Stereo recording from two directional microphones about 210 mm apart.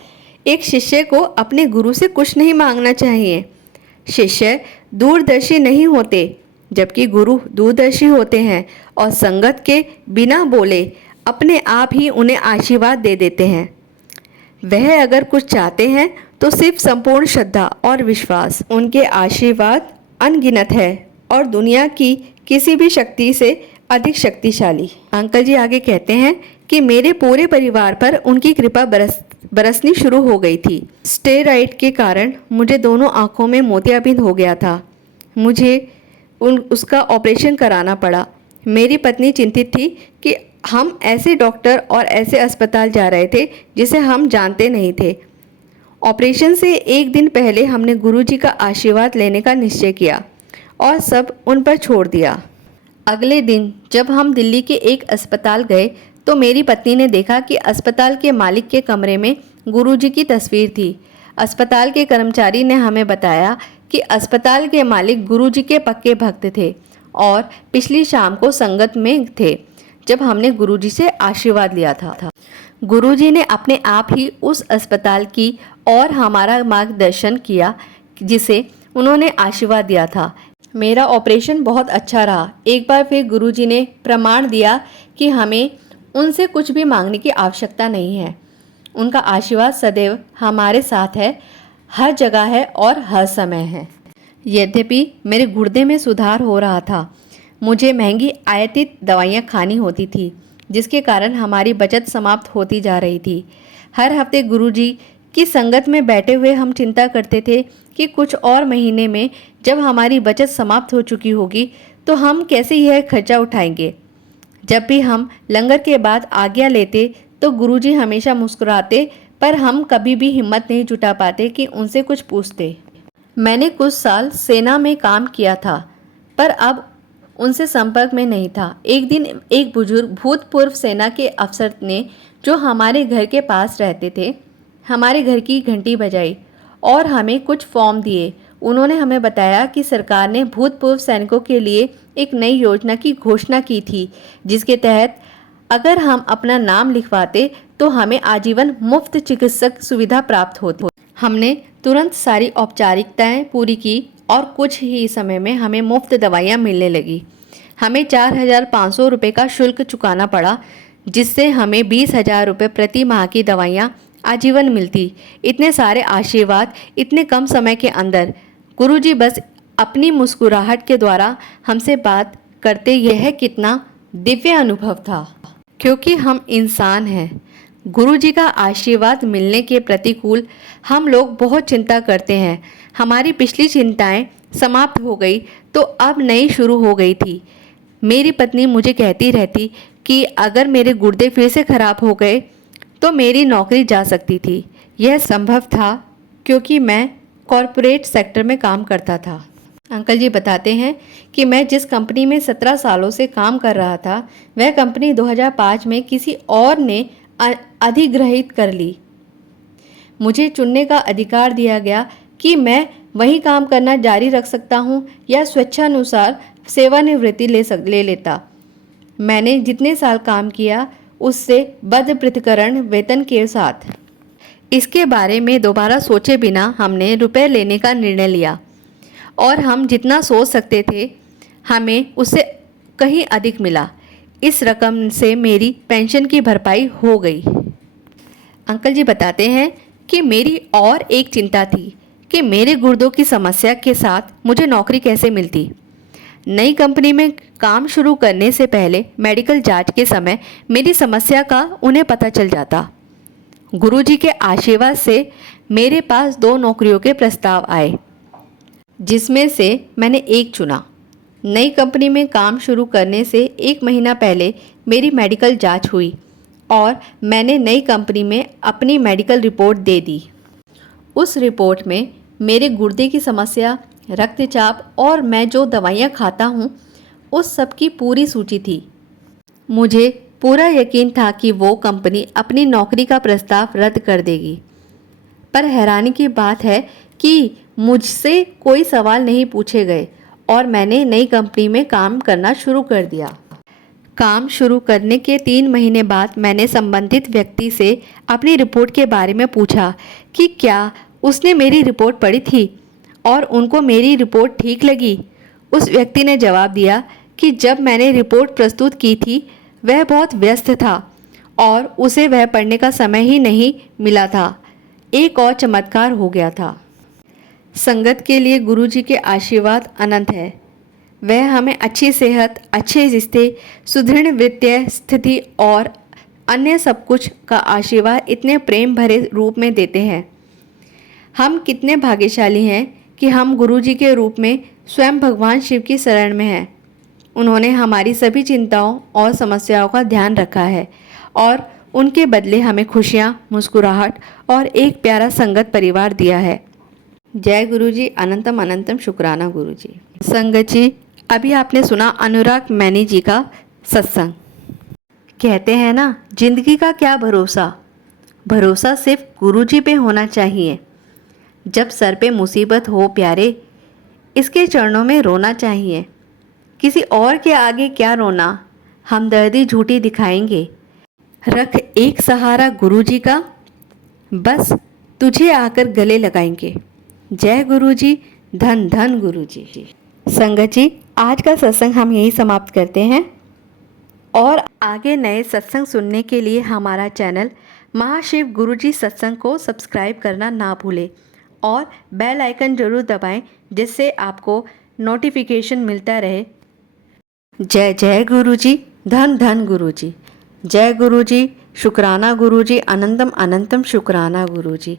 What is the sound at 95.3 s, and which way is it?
A woman's voice, 35° right (ahead or behind).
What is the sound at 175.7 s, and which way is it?
Speech, 40° right (ahead or behind).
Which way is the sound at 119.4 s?
35° right (ahead or behind).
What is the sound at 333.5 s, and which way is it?
Speech, 35° right (ahead or behind).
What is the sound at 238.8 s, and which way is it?
A woman's voice, 35° right (ahead or behind).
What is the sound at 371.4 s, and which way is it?
A woman's voice, 45° right (ahead or behind).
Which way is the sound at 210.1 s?
25° right (ahead or behind).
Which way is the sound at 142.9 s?
30° right (ahead or behind).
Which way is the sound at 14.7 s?
45° right (ahead or behind).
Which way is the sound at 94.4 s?
35° right (ahead or behind).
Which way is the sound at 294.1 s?
40° right (ahead or behind).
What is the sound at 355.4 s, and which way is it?
Speech, 40° right (ahead or behind).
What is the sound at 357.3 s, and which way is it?
Speech, 35° right (ahead or behind).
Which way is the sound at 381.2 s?
40° right (ahead or behind).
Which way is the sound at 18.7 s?
40° right (ahead or behind).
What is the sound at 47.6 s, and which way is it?
A woman's voice, 45° right (ahead or behind).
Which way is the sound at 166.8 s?
40° right (ahead or behind).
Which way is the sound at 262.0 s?
35° right (ahead or behind).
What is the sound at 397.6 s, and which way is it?
A woman's voice, 35° right (ahead or behind).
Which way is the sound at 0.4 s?
40° right (ahead or behind).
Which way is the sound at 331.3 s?
40° right (ahead or behind).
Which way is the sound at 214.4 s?
30° right (ahead or behind).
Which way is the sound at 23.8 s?
45° right (ahead or behind).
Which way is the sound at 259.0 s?
35° right (ahead or behind).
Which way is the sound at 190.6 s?
45° right (ahead or behind).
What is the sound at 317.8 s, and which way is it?
A woman's voice, 40° right (ahead or behind).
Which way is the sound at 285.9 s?
35° right (ahead or behind).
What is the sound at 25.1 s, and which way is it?
A woman's voice, 45° right (ahead or behind).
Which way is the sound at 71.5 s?
40° right (ahead or behind).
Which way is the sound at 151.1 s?
40° right (ahead or behind).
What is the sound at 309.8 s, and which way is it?
A woman's voice, 40° right (ahead or behind).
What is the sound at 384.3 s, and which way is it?
Speech, 35° right (ahead or behind).